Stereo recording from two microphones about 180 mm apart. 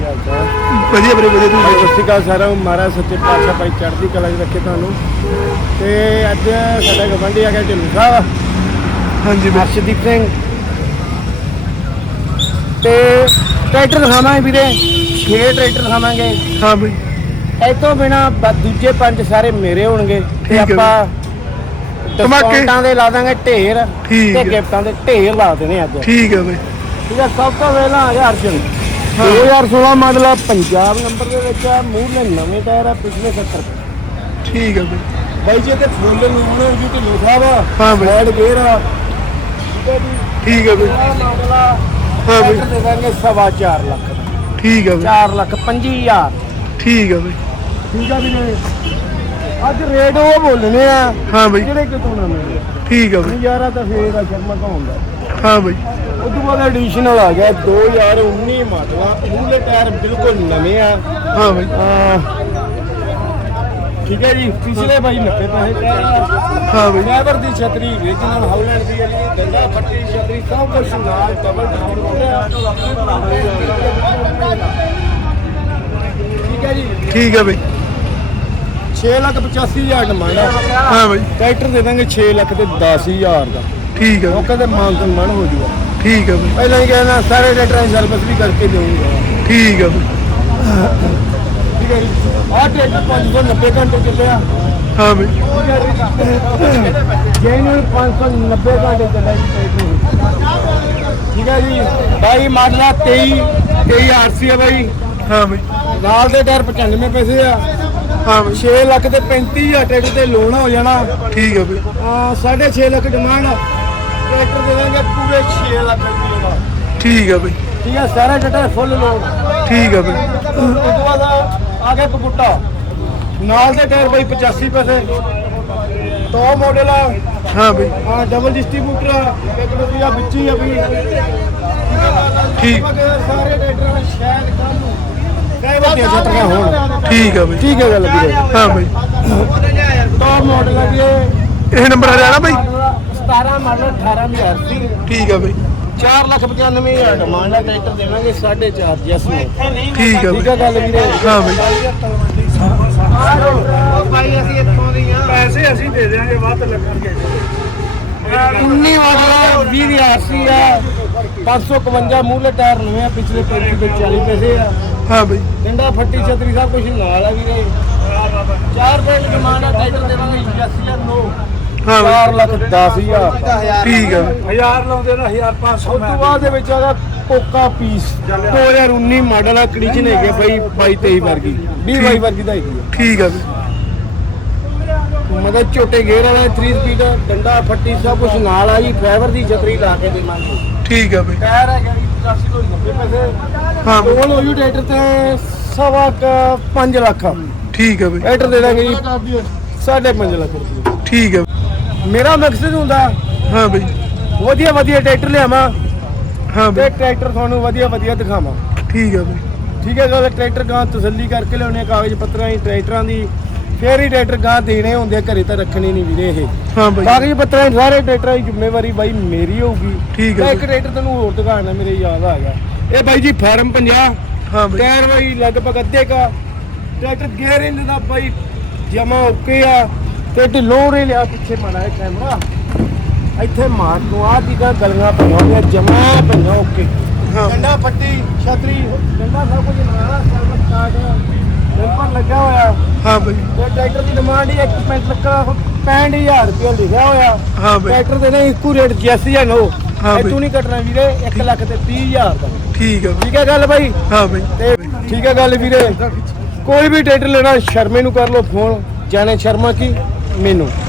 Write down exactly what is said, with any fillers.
ਵਧੀਆ ਬੜੇ ਵਧੀਆ ਤੁਸੀਂ ਸਤਿ ਸ਼੍ਰੀ ਅਕਾਲ ਸਾਰਿਆਂ ਨੂੰ। ਮਹਾਰਾਜ ਸੱਚੇ ਪਾਤਸ਼ਾਹ ਭਾਈ ਚੜ੍ਹਦੀ ਕਲਾ 'ਚ ਰੱਖੇ ਤੁਹਾਨੂੰ। ਤੇ ਅੱਜ ਸਾਡਾ ਗਵਾਂਢੀ ਆ ਗਿਆ ਢਿੱਲੋਂ ਸਾਹਿਬ, ਹਾਂਜੀ ਅਰਸ਼ਦੀਪ ਸਿੰਘ, ਤੇ ਟਰੈਕਟਰ ਦਿਖਾਵਾਂਗੇ ਵੀਰੇ, ਛੇ ਟਰੈਕਟਰ ਦਿਖਾਵਾਂਗੇ। ਹਾਂ ਬਈ ਇਹ ਤੋਂ ਬਿਨਾਂ ਦੂਜੇ ਪੰਜ ਸਾਰੇ ਮੇਰੇ ਹੋਣਗੇ ਤੇ ਆਪਾਂ ਡਿਸਕਾਊਂਟਾਂ ਦੇ ਲਾ ਦਾਂਗੇ ਢੇਰ ਤੇ ਗਿਫਟਾਂ ਦੇ ਢੇਰ ਲਾ ਦੇਣੇ ਅੱਜ। ਠੀਕ ਹੈ ਬਈ ਠੀਕ ਹੈ। ਸਭ ਤੋਂ ਪਹਿਲਾਂ ਆ ਗਿਆ ਅਰਜਨ, ਦੋ ਹਜ਼ਾਰ ਸੋਲਾਂ ਮਾਡਲ ਆ, ਪੰਜਾਬ ਨੰਬਰ ਦੇ ਵਿੱਚ ਆ, ਮੂਹਰੇ ਨਵੇਂ ਟਾਇਰ ਆ, ਪਿਛਲੇ ਸੱਤਰ। ਠੀਕ ਹੈ ਬਈ ਬਾਈ ਜੀ ਤੇ ਫੁੱਲ ਨੂੰ ਹੁਣ ਜੀ ਢਿੱਲੋਂ ਸਾਹਿਬ ਆ। ਹਾਂ ਬਈ ਸਾਈਡ ਗੇਅਰ ਆ, ਠੀਕ ਹੈ ਬਈ ਮਾਡਲ ਆ। ਹਾਂ ਬਈ ਦੇ ਦਾਂਗੇ ਸਵਾ ਚਾਰ ਲੱਖ ਦਾ। ਠੀਕ ਹੈ ਬਈ ਚਾਰ ਲੱਖ ਪੰਜੀ ਹਜ਼ਾਰ। ਠੀਕ ਹੈ ਬਈ ਠੀਕ ਆ ਵੀਰੇ। ਅੱਜ ਰੇਟ ਉਹ ਬੋਲਣੇ ਆ। ਹਾਂ ਬਈ ਜਿਹੜੇ ਕਿਤੋਂ ਨਾ ਮਿਲੇ। ਠੀਕ ਆ ਬਈ ਨਜ਼ਾਰਾ ਤਾਂ ਫੇਰ ਆ ਸ਼ਰਮਾ ਘਾਉਂਦਾ। ਹਾਂ ਬਈ ਉਸ ਤੋਂ ਬਾਅਦ ਐਡੀਸ਼ਨਲ ਆ ਗਿਆ ਦੋ ਹਜ਼ਾਰ ਉੱਨੀ ਮਾਡਲ ਆ, ਮੂਹਰੇ ਟਾਇਰ ਬਿਲਕੁਲ ਨਵੇਂ ਆ। ਹਾਂ ਬਈ ਠੀਕ ਹੈ ਜੀ। ਪਿਛਲੇ ਬਾਈ ਨੱਬੇ ਪੈਸੇ ਟਾਇਰ। ਹਾਂ ਬਈ ਡਰਾਈਵਰ ਦੀ ਛਤਰੀ ਓਰੀਜਨਲ ਹਾਲੈਂਡ ਦੀ ਹੈ ਜੀ, ਗੰਦਾ ਫੱਟੀ ਛਤਰੀ ਸਭ ਕੁਝ ਨਾਲ ਡਬਲ ਡਾਊਨ ਹੋ ਰਿਹਾ। ਠੀਕ ਹੈ ਜੀ। ਠੀਕ ਹੈ ਬਈ ਛੇ ਲੱਖ ਪਚਾਸੀ ਹਜ਼ਾਰ ਡਿਮਾਂਡ ਆ। ਹਾਂ ਬਈ ਟਰੈਕਟਰ ਦੇ ਦਾਂਗੇ ਛੇ ਲੱਖ ਤੇ ਦਸ ਹਜ਼ਾਰ ਦਾ। ਠੀਕ ਹੈ ਉਹ ਕਹਿੰਦੇ ਮਾਨ ਤੋਂ ਮਨ ਹੋ ਜੂਗਾ। ਠੀਕ ਹੈ ਬਈ ਪਹਿਲਾਂ ਹੀ ਕਹਿਣਾ ਸਾਰੇ ਟਰੈਕਟਰਾਂ ਦੀ ਸਰਵਿਸ ਵੀ ਕਰਕੇ ਦੇਊਂਗਾ। ਠੀਕ ਹੈ ਬਈ ਠੀਕ ਹੈ ਜੀ। ਆਹ ਟਰੈਕਟਰ ਪੰਜ ਸੌ ਨੱਬੇ ਘੰਟੇ ਚੱਲਿਆ। ਹਾਂ ਬਈ ਜੈਨੂਅਲ ਪੰਜ ਸੌ ਨੱਬੇ ਘੰਟੇ ਚੱਲਿਆ ਜੀ ਟਰੈਕਟਰ। ਠੀਕ ਹੈ ਜੀ। ਬਾਈ ਮਾਡਲ ਤੇਈ ਤੇਈ ਆਰ ਸੀ ਹੈ ਬਾਈ। ਹਾਂ ਬਈ ਨਾਲ ਦੇ ਟਾਇਰ ਪਚਾਨਵੇਂ ਪੈਸੇ ਆ। ਹਾਂ ਬਈ ਛੇ ਲੱਖ ਤੇ ਪੈਂਤੀ ਹਜ਼ਾਰ ਟਰੈਕਟਰ ਤੇ ਲੋਨ ਹੋ ਜਾਣਾ। ਠੀਕ ਹੈ ਬਈ ਸਾਢੇ ਛੇ ਲੱਖ ਡਿਮਾਂਡ, ਟਰੈਕਟਰ ਦੇ ਦਾਂਗੇ ਪੂਰੇ ਛੇ ਲੱਖ ਰੁਪਏ ਦਾ। ਠੀਕ ਹੈ ਬਈ ਠੀਕ ਹੈ। ਸਾਰਾ ਟਰੈਕਟਰ ਫੁੱਲ ਲੋਨ। ਠੀਕ ਹੈ ਬਈ ਉਸ ਤੋਂ ਬਾਅਦ ਆ ਗਿਆ ਕਪੂਟਾ, ਨਾਲ ਦੇ ਟਾਇਰ ਬਾਈ ਪਚਾਸੀ ਪੈਸੇ, ਟੌਪ ਮਾਡਲ ਆ। ਹਾਂ ਬਈ ਹਾਂ ਡਬਲ ਡਿਸਟ੍ਰੀਬਿਊਟਰ ਆ, ਇੱਕ ਰੁਪਿਆ ਵਿੱਚ ਹੀ ਆ ਵੀ। ਠੀਕ ਸਾਰੇ ਟਰੈਕਟਰਾਂ ਸ਼ਾਇਦ ਕੱਲ ਨੂੰ ਹੋਣ। ਠੀਕ ਹੈ ਬਈ ਠੀਕ ਹੈ ਗੱਲ ਵੀਰੇ। ਹਾਂ ਬਈ ਟੌਪ ਮਾਡਲ ਆ ਵੀ ਇਹ ਨੰਬਰ ਆ ਜਾਣਾ ਬਈ ਸਤਾਰਾਂ ਮਾਡਲ ਅਠਾਰਾਂ ਹਜ਼ਾਰ ਸੀ। ਠੀਕ ਹੈ ਬਈ ਚਾਰ ਲੱਖ ਪਚਾਨਵੇਂ ਹਜ਼ਾਰ ਡਿਮਾਂਡ ਆ, ਟਰੈਕਟਰ ਦੇਵਾਂਗੇ ਸਾਢੇ ਚਾਰ ਜੈਸ ਨੂੰ। ਠੀਕ ਹੈ ਠੀਕ ਹੈ ਗੱਲ ਵੀਰੇ। ਹਾਂ ਬਈ ਭਾਈ ਅਸੀਂ ਇੱਥੋਂ ਦੇ ਆ, ਪੈਸੇ ਅਸੀਂ ਦੇ ਦਿਆਂਗੇ ਵੱਧ ਲੱਗਣਗੇ। ਉੱਨੀ ਮਾਡਲ ਵੀਹ ਹਜ਼ਾਰ ਸੀ ਆ, ਪੰਜ ਸੌ ਇਕਵੰਜਾ ਮੂਹਰੇ ਟਾਇਰ ਨਵੇਂ ਆ, ਪਿਛਲੇ ਪੈਂਤੀ ਤੋਂ ਚਾਲੀ ਪੈਸੇ ਆ। ਹਾਂ ਬਈ ਡੰਡਾ ਫੱਟੀ ਛਤਰੀ ਸਭ ਕੁਝ ਨਾਲ ਆ ਵੀਰੇ। ਚਾਰ ਪੈਸੇ ਡਿਮਾਂਡ ਆ, ਟਰੈਕਟਰ ਦੇਵਾਂਗੇ ਅੱਸੀ ਹਜ਼ਾਰ ਨੋ। ਹਾਂ ਚਾਰ ਲੱਖ ਦਸ ਹਜ਼ਾਰ। ਠੀਕ ਹੈ ਹਜ਼ਾਰ ਲਾਉਂਦੇ ਨਾ ਹਜ਼ਾਰ ਪੰਜ ਸੌ। ਉਸ ਤੋਂ ਬਾਅਦ ਦੇ ਵਿੱਚ ਆਦਾ ਕੋਕਾ ਪੀਸ ਦੋ ਹਜ਼ਾਰ ਉੱਨੀ ਮਾਡਲ ਆ, ਕੰਡੀਸ਼ਨ ਹੈਗੇ ਬਾਈ ਬਾਈ ਤੇਈ ਵਰਗੀ, ਵੀਹ ਬਾਈ ਵਰਗੀ ਦਾ ਹੈਗੀ। ਠੀਕ ਹੈ ਮਤਲਬ ਝੋਟੇ ਗੇਅਰ ਵਾਲਾ ਥ੍ਰੀ ਸਪੀਡ, ਡੰਡਾ ਫੱਟੀ ਸਭ ਕੁਝ ਨਾਲ ਆ ਜੀ। ਡਰਾਈਵਰ ਦੀ ਛਤਰੀ ਲਾ ਕੇ ਦੇਵਾਂਗੇ। ਠੀਕ ਹੈ ਬਈ ਟਾਇਰ ਹੈਗਾ ਜੀ ਪਚਾਸੀ ਤੋਂ ਨੱਬੇ ਪੈਸੇ। ਹਾਂ ਕੋਲ ਹੋ ਜੂ ਟਰੈਕਟਰ ਤੇ ਸਵਾ ਪੰਜ ਲੱਖ। ਠੀਕ ਹੈ ਬਈ ਟਰੈਕਟਰ ਦੇ ਦਾਂਗੇ ਜੀ ਸਾਢੇ ਪੰਜ ਲੱਖ ਰੁਪਏ। ਠੀਕ ਹੈ ਮੇਰਾ ਮਕਸਦ ਹੁੰਦਾ। ਹਾਂ ਬਈ ਵਧੀਆ ਵਧੀਆ ਟਰੈਕਟਰ ਲਿਆਵਾਂ। ਹਾਂ ਬਈ ਟਰੈਕਟਰ ਤੁਹਾਨੂੰ ਵਧੀਆ ਵਧੀਆ ਦਿਖਾਵਾਂ। ਠੀਕ ਹੈ ਬਈ ਠੀਕ ਹੈ ਗੱਲ। ਟਰੈਕਟਰ ਗਾਂ ਤਸੱਲੀ ਕਰਕੇ ਲਿਆਉਣੇ, ਕਾਗਜ਼ ਪੱਤਰਾਂ ਦੀ ਟਰੈਕਟਰਾਂ ਦੀ, ਫੇਰ ਹੀ ਟਰੈਕਟਰ ਗਾਂ ਦੇਣੇ ਹੁੰਦੇ ਆ, ਘਰੇ ਤਾਂ ਰੱਖਣੇ ਨਹੀਂ ਵੀਰੇ ਇਹ। ਹਾਂ ਬਈ ਕਾਗਜ਼ ਪੱਤਰਾਂ ਦੀ ਸਾਰੇ ਟਰੈਕਟਰਾਂ ਦੀ ਜ਼ਿੰਮੇਵਾਰੀ ਬਾਈ ਮੇਰੀ ਹੋਊਗੀ। ਠੀਕ ਹੈ ਇੱਕ ਟਰੈਕਟਰ ਤੈਨੂੰ ਹੋਰ ਦਿਖਾਣਾ ਮੇਰੇ ਯਾਦ ਆ ਗਿਆ, ਇਹ ਬਾਈ ਜੀ ਫਾਰਮ ਪੰਜਾਹ। ਹਾਂ ਬਈ ਟਾਇਰ ਬਾਈ ਲਗਭਗ ਅੱਧੇ ਕਾ, ਟਰੈਕਟਰ ਗੇਅਰ ਇੰਜ ਦਾ ਬਾਈ ਜਮਾ ਓਕੇ ਆ। ਤੇ ਢਿੱਲੋਂ ਰੇ ਲਿਆ ਪਿੱਛੇ ਮਾੜਾ ਕੈਮਰਾ ਇੱਥੇ ਮਾਰ ਨੂੰ ਆ ਚੀਜ਼ਾਂ ਗਲੀਆਂ ਪਈਆਂ ਹੋਈਆਂ ਜਮਾ ਪਈਆਂ ਓਕੇ। ਡੰਡਾ ਫੱਟੀ ਛਤਰੀ ਡੰਡਾ ਸਭ ਕੁਝ ਨਾਲ ਸਟਾਰਟ ਨੰਬਰ ਲੱਗਾ ਹੋਇਆ। ਹਾਂ ਬਈ ਤੇ ਟਰੈਕਟਰ ਦੀ ਡਿਮਾਂਡ ਹੀ ਇੱਕ ਮਿੰਟ ਲੱਗਾ ਪੈਂਹਠ ਹਜ਼ਾਰ ਰੁਪਇਆ ਲਿਖਿਆ ਹੋਇਆ। ਹਾਂ ਬਈ ਟਰੈਕਟਰ ਦੇ ਨੇ ਇੱਕੋ ਰੇਟ ਜੈਸੀ ਆ ਨੋ। ਹਾਂ ਬਈ ਤੂੰ ਨਹੀਂ ਕੱਟਣਾ ਵੀਰੇ, ਇੱਕ ਲੱਖ ਤੇ ਤੀਹ ਹਜ਼ਾਰ ਦਾ। ਠੀਕ ਹੈ ਠੀਕ ਹੈ ਗੱਲ ਬਾਈ। ਹਾਂ ਬਈ ਤੇ ਠੀਕ ਹੈ ਗੱਲ ਵੀਰੇ। ਕੋਈ ਵੀ ਟਰੈਕਟਰ ਲੈਣਾ ਸ਼ਰਮੇ ਨੂੰ ਕਰ ਲਓ ਫੋਨ, ਜਾਣੇ ਸ਼ਰਮਾ ਕੀ ਮੈਨੂੰ।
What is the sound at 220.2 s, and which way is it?
Speech, centre (ahead or behind).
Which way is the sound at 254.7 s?
20° left (ahead or behind).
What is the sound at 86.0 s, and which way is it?
Speech, centre (ahead or behind).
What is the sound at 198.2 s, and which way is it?
Speech, 15° left (ahead or behind).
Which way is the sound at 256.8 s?
Centre (ahead or behind).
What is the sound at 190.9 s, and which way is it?
A man's voice, centre (ahead or behind).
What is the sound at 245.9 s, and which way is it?
Speech, 25° right (ahead or behind).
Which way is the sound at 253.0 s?
5° left (ahead or behind).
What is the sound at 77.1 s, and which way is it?
Speech, 5° left (ahead or behind).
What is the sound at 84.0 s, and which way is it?
Speech, 5° left (ahead or behind).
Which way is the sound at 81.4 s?
40° left (ahead or behind).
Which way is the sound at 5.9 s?
Centre (ahead or behind).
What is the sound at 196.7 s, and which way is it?
Speech, 15° left (ahead or behind).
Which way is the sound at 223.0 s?
55° left (ahead or behind).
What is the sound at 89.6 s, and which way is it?
Speech, centre (ahead or behind).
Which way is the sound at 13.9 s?
15° right (ahead or behind).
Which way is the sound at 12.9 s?
5° right (ahead or behind).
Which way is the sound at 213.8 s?
5° left (ahead or behind).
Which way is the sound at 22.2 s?
5° left (ahead or behind).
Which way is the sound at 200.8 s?
Centre (ahead or behind).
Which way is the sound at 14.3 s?
Centre (ahead or behind).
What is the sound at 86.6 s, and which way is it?
Speech, 15° left (ahead or behind).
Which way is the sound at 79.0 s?
20° left (ahead or behind).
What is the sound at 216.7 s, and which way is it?
Speech, centre (ahead or behind).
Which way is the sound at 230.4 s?
35° left (ahead or behind).